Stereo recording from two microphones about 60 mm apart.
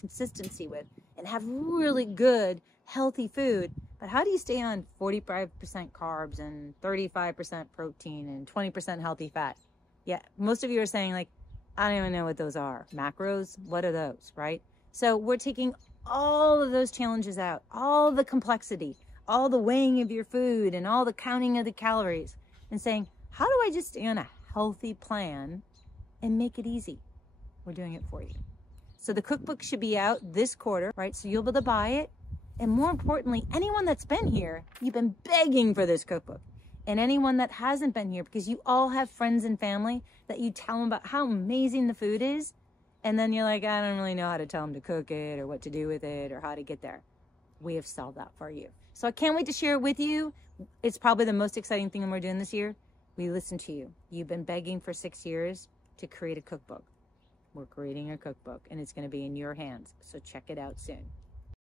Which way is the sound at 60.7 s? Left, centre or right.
Left.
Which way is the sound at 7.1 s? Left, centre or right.
Left.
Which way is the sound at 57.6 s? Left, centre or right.
Left.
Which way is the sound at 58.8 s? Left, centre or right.
Left.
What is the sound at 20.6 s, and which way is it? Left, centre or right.
A woman's voice, left.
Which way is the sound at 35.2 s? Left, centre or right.
Left.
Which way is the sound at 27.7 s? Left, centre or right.
Left.